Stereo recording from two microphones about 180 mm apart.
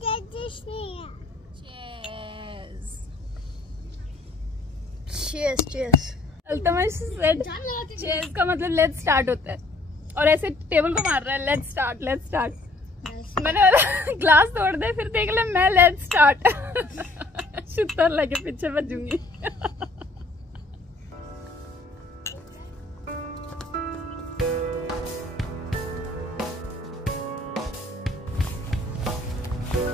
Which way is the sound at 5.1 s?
5° right (ahead or behind).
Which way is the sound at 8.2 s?
10° right (ahead or behind).